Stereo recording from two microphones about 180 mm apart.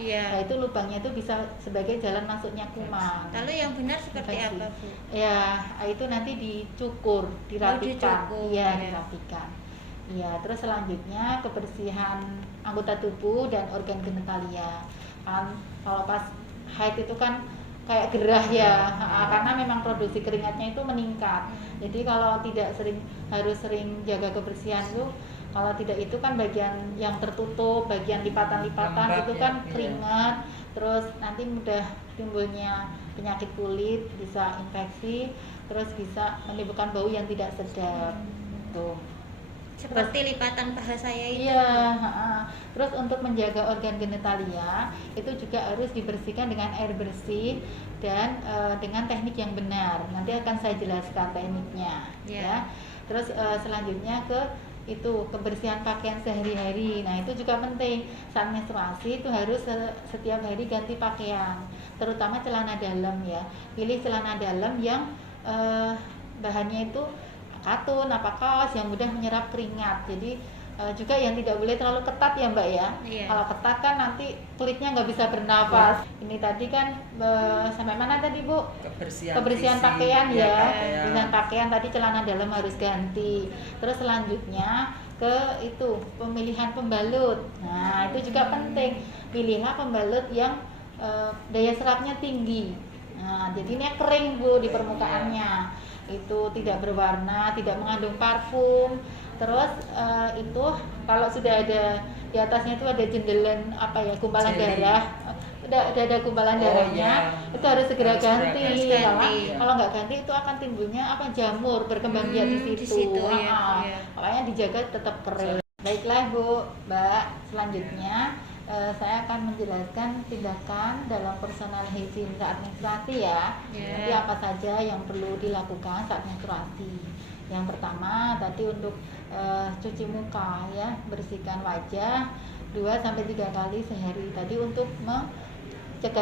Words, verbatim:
Ya. Nah, itu lubangnya itu bisa sebagai jalan masuknya kuman. Lalu yang benar seperti infeksi. Apa, Bu? Ya, itu nanti dicukur, dirapikan. Oh, ya, ya, dirapikan. Ya, terus selanjutnya kebersihan anggota tubuh dan organ genitalia. Kan kalau pas haid itu kan kayak gerah ya, ya. Karena memang produksi keringatnya itu meningkat. Jadi kalau tidak sering harus sering jaga kebersihan tuh. Kalau tidak itu kan bagian yang tertutup, bagian lipatan-lipatan itu kan ya, keringat, iya. Terus nanti mudah timbulnya penyakit kulit, bisa infeksi, terus bisa menimbulkan bau yang tidak sedap. Hmm. Tuh. Seperti terus, lipatan paha saya itu. Iya, uh, terus untuk menjaga organ genitalia itu juga harus dibersihkan dengan air bersih dan uh, dengan teknik yang benar. Nanti akan saya jelaskan tekniknya, yeah. Ya. Terus uh, selanjutnya ke itu kebersihan pakaian sehari-hari. Nah, itu juga penting. Saat menstruasi itu harus setiap hari ganti pakaian, terutama celana dalam ya. Pilih celana dalam yang uh, bahannya itu katun, apa kaos yang mudah menyerap keringat. Jadi uh, juga yang tidak boleh terlalu ketat ya, Mbak ya. Iya. Kalau ketat kan nanti kulitnya nggak bisa bernafas. Ya. Ini tadi kan uh, sampai mana tadi, Bu? Kebersihan, Kebersihan visi, pakaian ya. ya. Kebersihan pakaian tadi celana dalam harus ganti. Terus selanjutnya ke itu pemilihan pembalut. Nah, itu juga penting. Pilihlah pembalut yang uh, daya serapnya tinggi. Nah, jadinya kering, Bu, di permukaannya. Itu tidak berwarna, tidak mengandung parfum. Terus uh, itu kalau sudah ada di atasnya itu ada jendelan apa ya, gumpalan Jelly. darah, udah, udah ada gumpalan oh, darahnya, yeah. Itu harus segera harus ganti. Harus ganti. Ya. Kalau nggak ganti itu akan timbulnya apa jamur berkembang biak hmm, di situ. Di situ nah, ya, ya. Makanya dijaga tetap kering. Baiklah, Bu, Mbak. Selanjutnya uh, saya akan menjelaskan tindakan dalam personal hygiene saat menstruasi ya. Yeah. Nanti apa saja yang perlu dilakukan saat menstruasi. Yang pertama tadi untuk uh, cuci muka ya, bersihkan wajah dua sampai tiga kali sehari tadi untuk me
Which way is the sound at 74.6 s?
35° left (ahead or behind).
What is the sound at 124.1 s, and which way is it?
A woman's voice, 30° left (ahead or behind).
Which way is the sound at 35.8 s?
35° left (ahead or behind).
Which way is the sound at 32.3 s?
35° left (ahead or behind).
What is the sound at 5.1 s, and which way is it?
A woman's voice, 35° left (ahead or behind).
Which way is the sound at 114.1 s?
35° left (ahead or behind).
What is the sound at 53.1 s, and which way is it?
A woman's voice, 40° left (ahead or behind).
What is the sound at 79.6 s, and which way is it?
A woman's voice, 35° left (ahead or behind).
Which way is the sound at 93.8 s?
35° left (ahead or behind).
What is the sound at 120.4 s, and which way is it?
A woman's voice, 25° left (ahead or behind).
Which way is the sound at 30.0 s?
35° left (ahead or behind).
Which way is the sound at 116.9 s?
30° left (ahead or behind).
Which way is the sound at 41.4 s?
35° left (ahead or behind).